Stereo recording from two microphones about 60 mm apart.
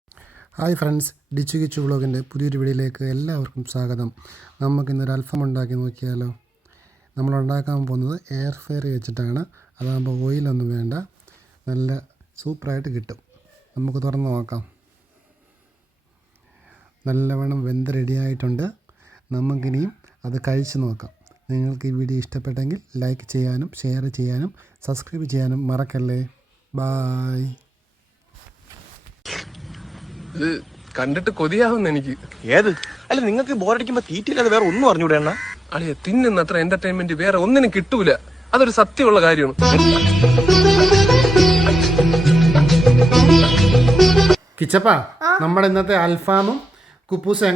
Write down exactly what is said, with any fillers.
Hi friends, ഡിച്ചു Kichu വ്ളോഗിൻ്റെ പുതിയൊരു വീഡിയോയിലേക്ക് എല്ലാവർക്കും സ്വാഗതം. നമുക്കിന്നൊരു അൽഫാം ഉണ്ടാക്കി നോക്കിയാലോ. നമ്മൾ ഉണ്ടാക്കാൻ പോകുന്നത് എയർ ഫ്രയർ വെച്ചിട്ടാണ്. അതാകുമ്പോൾ ഓയിലൊന്നും വേണ്ട, നല്ല സൂപ്പറായിട്ട് കിട്ടും. നമുക്ക് തുറന്ന് നോക്കാം. നല്ലവണ്ണം വെന്ത് റെഡിയായിട്ടുണ്ട്. നമുക്കിനിയും അത് കഴിച്ച് നോക്കാം. നിങ്ങൾക്ക് ഈ വീഡിയോ ഇഷ്ടപ്പെട്ടെങ്കിൽ ലൈക്ക് ചെയ്യാനും ഷെയർ ചെയ്യാനും സബ്സ്ക്രൈബ് ചെയ്യാനും മറക്കല്ലേ. ബായ്. ഇത് കണ്ടിട്ട് കൊതിയാവുന്ന എനിക്ക്. ഏത് അല്ല, നിങ്ങൾക്ക് ബോറടിക്കുമ്പോ തീറ്റില്ലാതെ വേറെ ഒന്നും അറിഞ്ഞൂടെ അണ്ണാ? അളിയ തിന്നുന്ന അത്ര എന്റർടൈൻമെന്റ് വേറെ ഒന്നിനും കിട്ടൂല. അതൊരു സത്യമുള്ള കാര്യമാണ്. കിച്ചപ്പ, നമ്മുടെ ഇന്നത്തെ അൽഫാമും കുപ്പൂസും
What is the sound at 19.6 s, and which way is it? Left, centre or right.
Speech, right.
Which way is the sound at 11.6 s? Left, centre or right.
Right.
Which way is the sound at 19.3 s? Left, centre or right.
Right.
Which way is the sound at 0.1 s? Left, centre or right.
Right.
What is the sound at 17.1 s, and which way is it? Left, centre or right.
Speech, right.